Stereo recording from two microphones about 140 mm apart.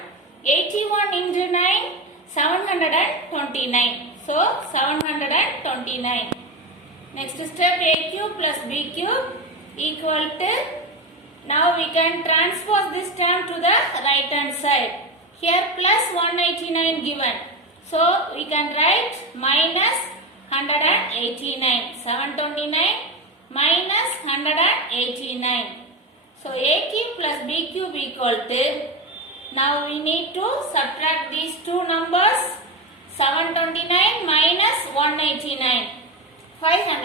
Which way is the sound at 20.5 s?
50° left (ahead or behind).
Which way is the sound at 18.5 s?
50° left (ahead or behind).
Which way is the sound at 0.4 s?
65° left (ahead or behind).